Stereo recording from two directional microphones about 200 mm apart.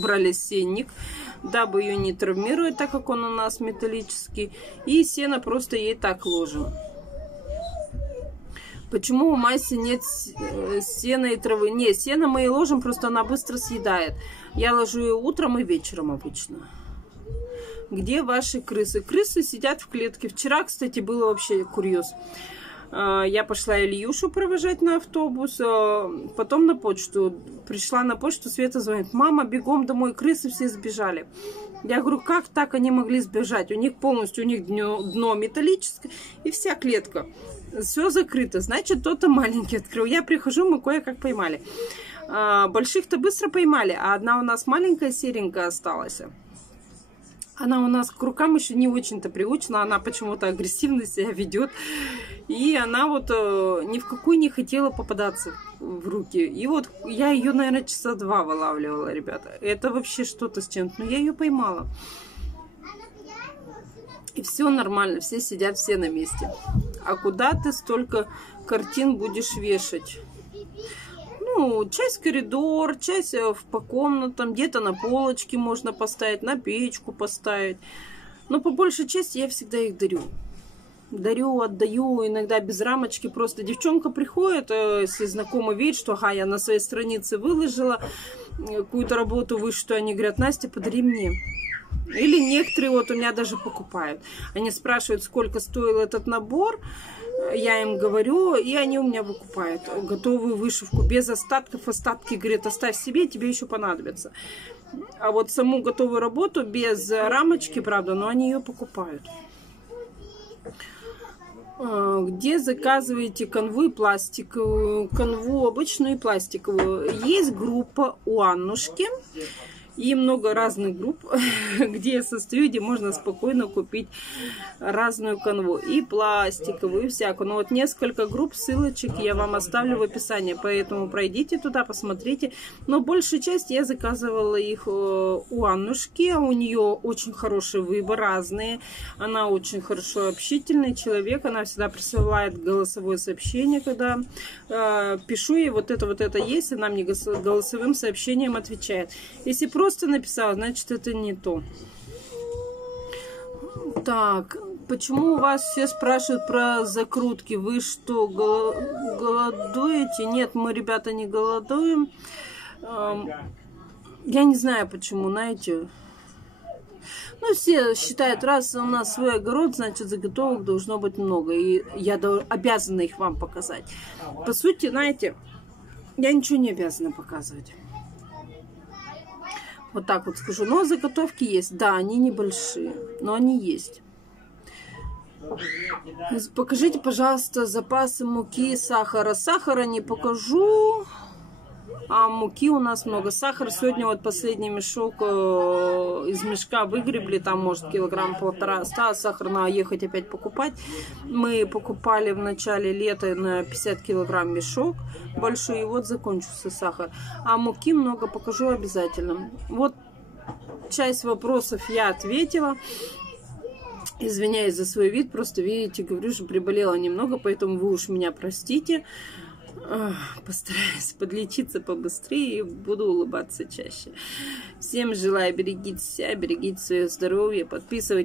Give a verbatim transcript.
Брали сенник, дабы ее не травмировать, так как он у нас металлический. И сено просто ей так ложим. Почему у Майси нет сена и травы? Не, сено мы ей ложим, просто она быстро съедает. Я ложу ее утром и вечером обычно. Где ваши крысы? Крысы сидят в клетке. Вчера, кстати, было вообще курьез. Я пошла Ильюшу провожать на автобус, потом на почту. Пришла на почту, Света звонит: мама, бегом домой, крысы все сбежали. Я говорю, как так они могли сбежать? У них полностью, у них дно, дно металлическое и вся клетка. Все закрыто, значит, кто-то маленький открыл. Я прихожу, мы кое-как поймали. Больших-то быстро поймали, а одна у нас маленькая, серенькая осталась. Она у нас к рукам еще не очень-то приучена, она почему-то агрессивно себя ведет. И она вот э, ни в какую не хотела попадаться в руки. И вот я ее, наверное, часа два вылавливала, ребята. Это вообще что-то с чем-то. Но я ее поймала. И все нормально, все сидят, все на месте. А куда ты столько картин будешь вешать? Ну, часть в коридор, часть по комнатам, где-то на полочке можно поставить, на печку поставить. Но по большей части я всегда их дарю. Дарю, отдаю, иногда без рамочки. Просто девчонка приходит, если знакомый видит, что ага, я на своей странице выложила какую-то работу вышитую, они говорят: Настя, подари мне. Или некоторые вот у меня даже покупают. Они спрашивают, сколько стоил этот набор. Я им говорю, и они у меня выкупают готовую вышивку без остатков. Остатки, говорят, оставь себе, тебе еще понадобится. А вот саму готовую работу без рамочки, правда, но они ее покупают. Где заказываете канву и пластиковую? Канву обычную и пластиковую. Есть группа у Аннушки. И много разных групп, где я состою, где можно спокойно купить разную канву. И пластиковую, и всякую. Но вот несколько групп, ссылочек я вам оставлю в описании. Поэтому пройдите туда, посмотрите. Но большую часть я заказывала их у Аннушки. У нее очень хороший выбор, разные. Она очень хорошо общительный человек. Она всегда присылает голосовое сообщение, когда э, пишу ей вот это, вот это есть. Она мне голосовым сообщением отвечает. Если просто написала, значит, это не то. Так, почему у вас все спрашивают про закрутки? Вы что, голодуете? Нет, мы, ребята, не голодуем. Я не знаю, почему, знаете. Ну, все считают, раз у нас свой огород, значит, заготовок должно быть много. И я обязана их вам показать. По сути, знаете, я ничего не обязана показывать. Вот так вот скажу. Но заготовки есть. Да, они небольшие, но они есть. Покажите, пожалуйста, запасы муки и сахара. Сахара не покажу, а муки у нас много. Сахар сегодня вот последний мешок из мешка выгребли. Там, может, килограмм полтора осталось. Сахар надо ехать опять покупать. Мы покупали в начале лета на пятьдесят килограмм мешок большой. И вот закончился сахар. А муки много, покажу обязательно. Вот часть вопросов я ответила. Извиняюсь за свой вид. Просто, видите, говорю, что приболела немного. Поэтому вы уж меня простите. Постараюсь подлечиться побыстрее и буду улыбаться чаще. Всем желаю, берегите себя, берегите свое здоровье, подписывайтесь.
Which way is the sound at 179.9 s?
Centre (ahead or behind).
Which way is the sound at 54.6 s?
Centre (ahead or behind).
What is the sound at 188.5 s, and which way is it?
Speech, centre (ahead or behind).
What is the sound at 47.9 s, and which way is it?
Speech, 15° right (ahead or behind).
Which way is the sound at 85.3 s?
15° right (ahead or behind).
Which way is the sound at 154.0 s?
5° right (ahead or behind).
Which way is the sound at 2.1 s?
Centre (ahead or behind).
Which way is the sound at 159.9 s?
Centre (ahead or behind).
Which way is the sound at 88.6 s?
15° right (ahead or behind).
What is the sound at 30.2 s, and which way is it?
Speech, centre (ahead or behind).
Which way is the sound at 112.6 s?
Centre (ahead or behind).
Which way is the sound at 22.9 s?
Centre (ahead or behind).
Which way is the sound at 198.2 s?
15° right (ahead or behind).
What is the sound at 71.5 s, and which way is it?
Speech, 15° right (ahead or behind).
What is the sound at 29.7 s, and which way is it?
Speech, 15° right (ahead or behind).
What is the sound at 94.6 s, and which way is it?
Speech, 10° right (ahead or behind).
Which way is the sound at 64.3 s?
Centre (ahead or behind).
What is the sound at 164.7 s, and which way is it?
Speech, centre (ahead or behind).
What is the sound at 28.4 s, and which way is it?
Speech, 15° right (ahead or behind).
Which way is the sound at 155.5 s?
Centre (ahead or behind).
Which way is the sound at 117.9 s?
Centre (ahead or behind).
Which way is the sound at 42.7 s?
Centre (ahead or behind).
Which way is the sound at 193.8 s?
15° right (ahead or behind).